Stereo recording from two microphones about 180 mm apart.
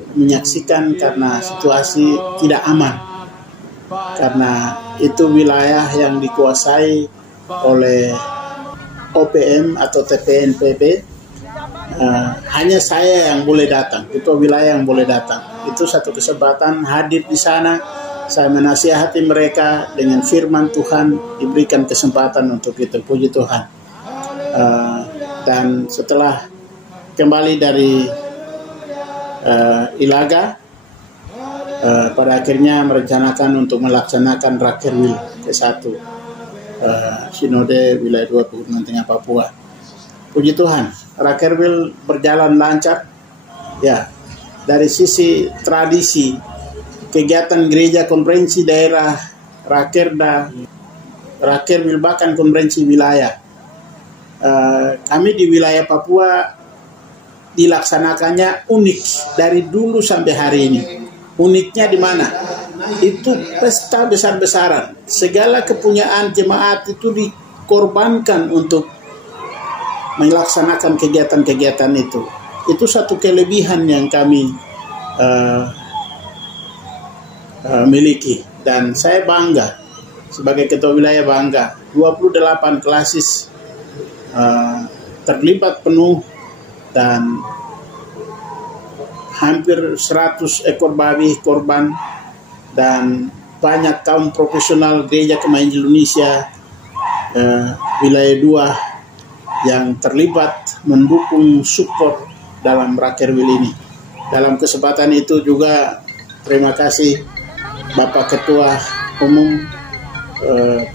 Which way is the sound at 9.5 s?
45° right (ahead or behind).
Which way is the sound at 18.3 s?
40° right (ahead or behind).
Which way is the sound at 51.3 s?
40° right (ahead or behind).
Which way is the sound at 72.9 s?
40° right (ahead or behind).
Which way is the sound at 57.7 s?
40° right (ahead or behind).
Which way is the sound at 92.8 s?
40° right (ahead or behind).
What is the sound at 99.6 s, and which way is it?
Speech, 40° right (ahead or behind).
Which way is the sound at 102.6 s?
35° right (ahead or behind).